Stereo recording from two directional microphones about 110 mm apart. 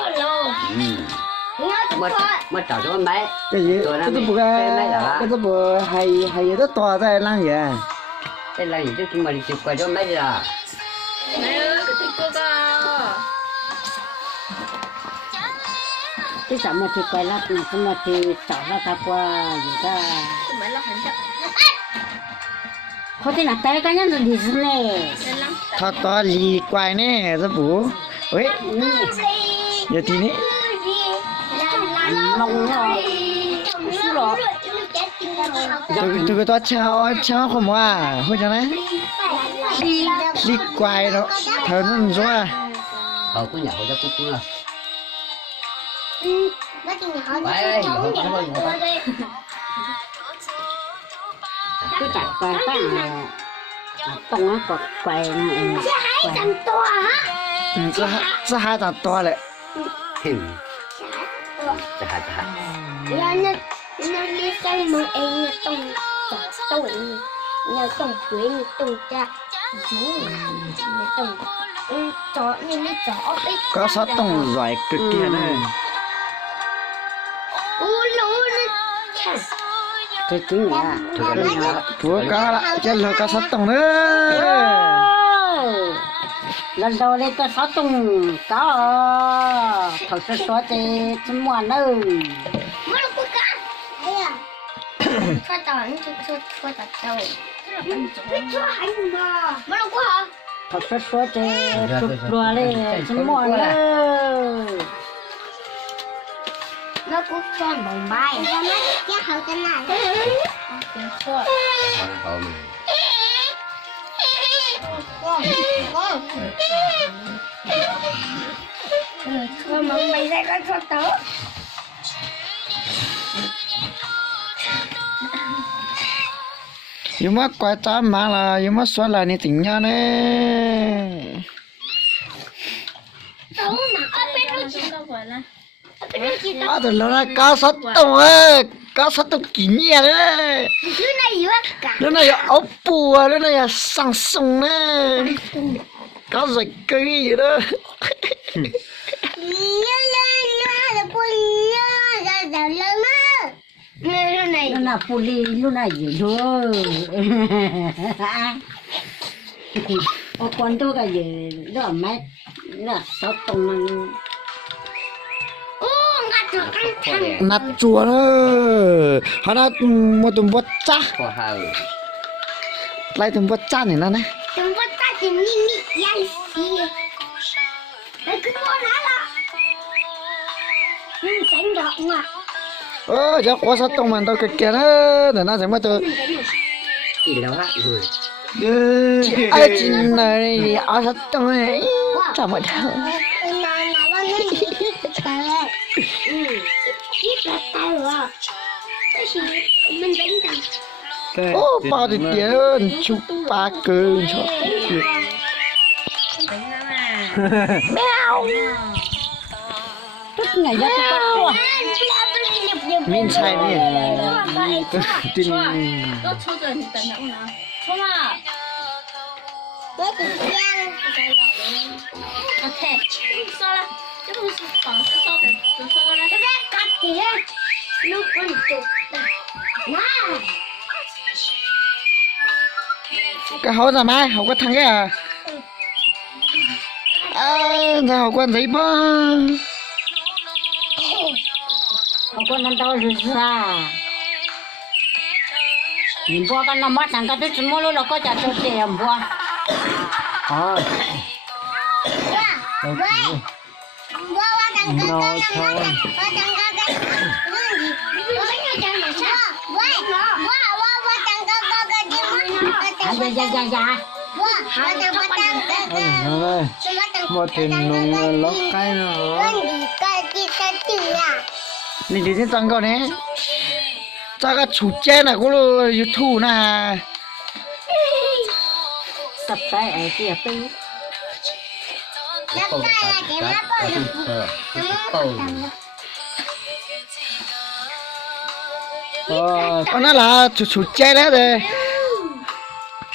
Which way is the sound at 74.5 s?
5° right (ahead or behind).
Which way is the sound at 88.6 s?
10° right (ahead or behind).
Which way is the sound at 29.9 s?
25° left (ahead or behind).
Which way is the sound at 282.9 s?
90° right.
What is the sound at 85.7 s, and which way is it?
Music, 25° right (ahead or behind).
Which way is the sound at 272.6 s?
10° left (ahead or behind).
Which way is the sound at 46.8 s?
50° right (ahead or behind).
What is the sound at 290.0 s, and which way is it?
Speech, 5° left (ahead or behind).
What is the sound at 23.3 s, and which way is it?
Speech, 25° left (ahead or behind).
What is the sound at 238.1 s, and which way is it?
Speech, 15° right (ahead or behind).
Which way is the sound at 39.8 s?
10° left (ahead or behind).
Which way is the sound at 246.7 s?
10° left (ahead or behind).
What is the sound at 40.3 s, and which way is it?
Speech, 30° left (ahead or behind).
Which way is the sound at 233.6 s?
10° right (ahead or behind).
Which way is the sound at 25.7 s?
Centre (ahead or behind).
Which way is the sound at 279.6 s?
5° left (ahead or behind).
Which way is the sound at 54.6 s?
10° right (ahead or behind).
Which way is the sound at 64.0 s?
15° right (ahead or behind).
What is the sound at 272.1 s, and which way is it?
Speech, 5° right (ahead or behind).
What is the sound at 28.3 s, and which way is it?
Speech, 15° left (ahead or behind).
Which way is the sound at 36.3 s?
30° left (ahead or behind).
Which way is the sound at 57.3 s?
10° right (ahead or behind).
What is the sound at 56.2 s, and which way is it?
A child's voice, 5° left (ahead or behind).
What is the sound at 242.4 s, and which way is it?
Bird, 40° left (ahead or behind).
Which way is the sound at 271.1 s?
5° right (ahead or behind).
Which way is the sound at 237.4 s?
30° right (ahead or behind).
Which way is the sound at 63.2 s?
30° right (ahead or behind).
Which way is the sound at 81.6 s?
10° right (ahead or behind).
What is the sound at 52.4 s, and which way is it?
A child's voice, 5° right (ahead or behind).